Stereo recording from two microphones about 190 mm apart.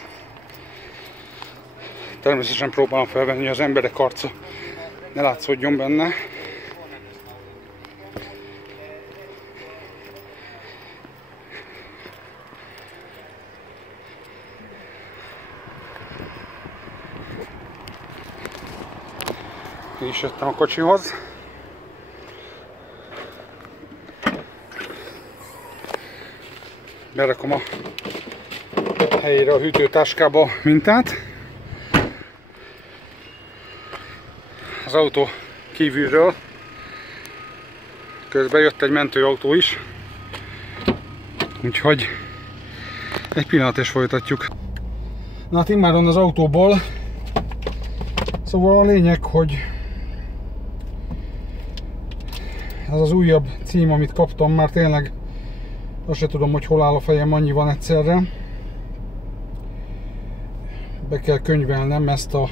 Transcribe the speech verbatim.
Természetesen próbálom felvenni, hogy az emberek arca ne látszódjon benne. Én is jöttem a kocsihoz. Berakom a helyére a hűtőtáskába a mintát. Az autó kívülről. Közben jött egy mentőautó is. Úgyhogy egy pillanat és folytatjuk. Na hát immáron az autóból. Szóval a lényeg, hogy ez az újabb cím, amit kaptam, már tényleg azt se tudom, hogy hol áll a fejem, annyi van egyszerre. Be kell könyvelnem ezt a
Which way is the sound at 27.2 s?
15° left (ahead or behind).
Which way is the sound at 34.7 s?
10° left (ahead or behind).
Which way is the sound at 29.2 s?
20° left (ahead or behind).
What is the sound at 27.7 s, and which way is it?
Speech, 35° left (ahead or behind).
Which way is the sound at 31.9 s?
25° left (ahead or behind).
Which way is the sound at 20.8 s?
10° right (ahead or behind).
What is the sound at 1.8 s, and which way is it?
Speech, 10° left (ahead or behind).